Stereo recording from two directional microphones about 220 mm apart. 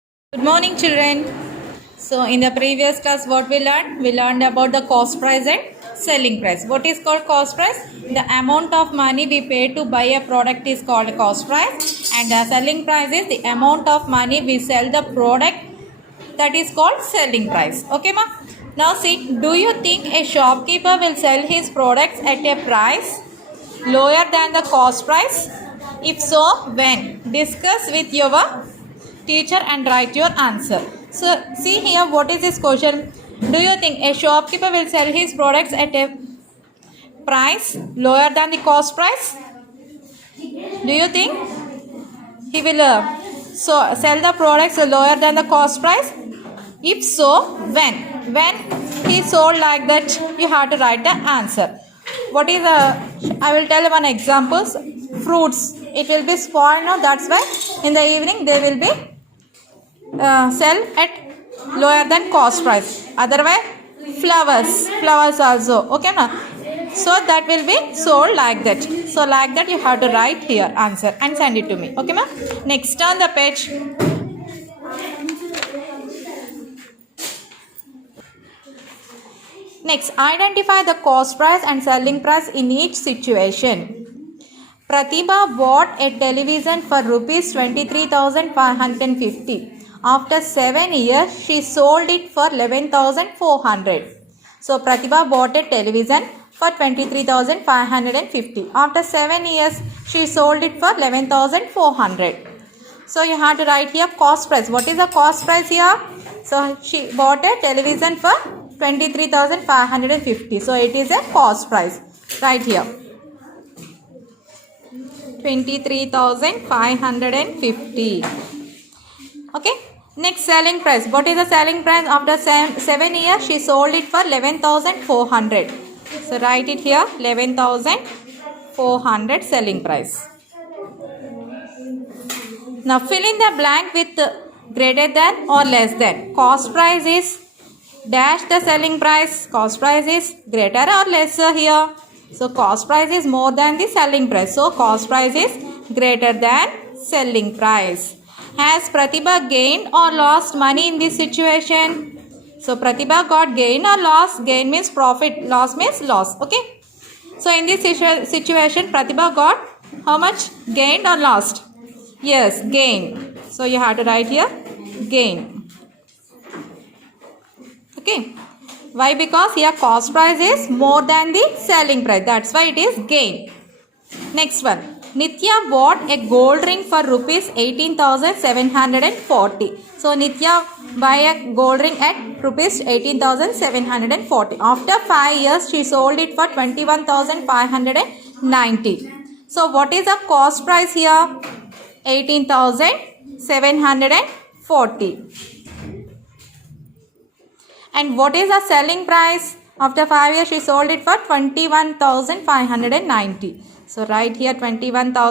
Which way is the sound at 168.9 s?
20° right (ahead or behind).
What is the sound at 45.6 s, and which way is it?
A woman's voice, 20° right (ahead or behind).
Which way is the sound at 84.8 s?
20° right (ahead or behind).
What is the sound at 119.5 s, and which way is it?
A woman's voice, 20° right (ahead or behind).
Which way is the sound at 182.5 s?
15° right (ahead or behind).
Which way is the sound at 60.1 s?
20° right (ahead or behind).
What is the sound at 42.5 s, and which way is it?
A woman's voice, 20° right (ahead or behind).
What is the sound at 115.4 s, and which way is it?
A woman's voice, 20° right (ahead or behind).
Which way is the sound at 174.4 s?
20° right (ahead or behind).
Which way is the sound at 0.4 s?
30° right (ahead or behind).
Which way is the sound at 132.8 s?
20° right (ahead or behind).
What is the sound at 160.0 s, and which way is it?
A woman's voice, 20° right (ahead or behind).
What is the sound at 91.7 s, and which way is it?
A woman's voice, 15° right (ahead or behind).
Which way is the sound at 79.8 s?
20° right (ahead or behind).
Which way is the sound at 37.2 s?
25° right (ahead or behind).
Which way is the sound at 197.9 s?
20° right (ahead or behind).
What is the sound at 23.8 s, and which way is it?
A woman's voice, 20° right (ahead or behind).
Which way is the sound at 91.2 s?
15° right (ahead or behind).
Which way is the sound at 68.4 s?
20° right (ahead or behind).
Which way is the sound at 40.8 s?
20° right (ahead or behind).